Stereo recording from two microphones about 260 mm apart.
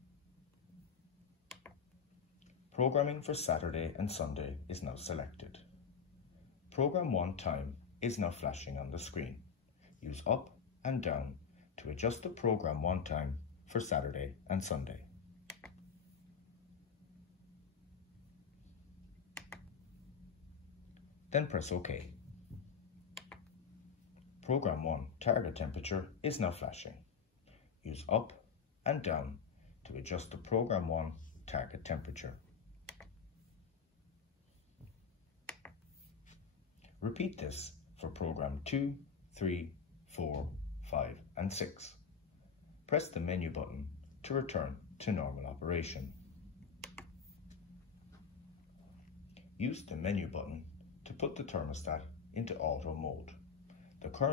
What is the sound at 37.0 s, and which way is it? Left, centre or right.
Speech, left.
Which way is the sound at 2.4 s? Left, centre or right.
Left.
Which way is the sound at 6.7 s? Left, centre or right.
Left.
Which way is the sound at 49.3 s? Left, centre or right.
Left.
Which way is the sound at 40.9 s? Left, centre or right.
Left.